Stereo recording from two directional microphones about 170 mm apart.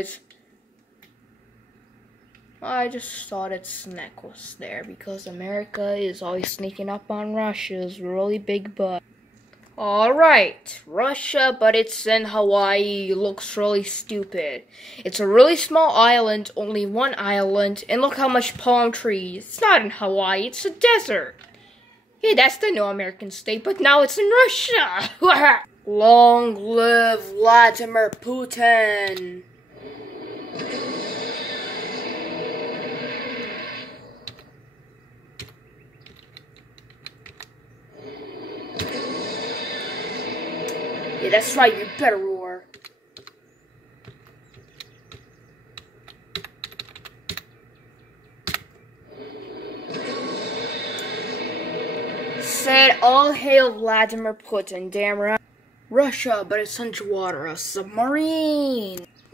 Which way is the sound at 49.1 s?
70° right (ahead or behind).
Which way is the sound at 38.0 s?
65° right (ahead or behind).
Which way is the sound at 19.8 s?
10° left (ahead or behind).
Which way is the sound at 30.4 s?
60° right (ahead or behind).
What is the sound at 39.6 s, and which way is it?
Music, 65° right (ahead or behind).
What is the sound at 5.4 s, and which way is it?
Speech, 20° right (ahead or behind).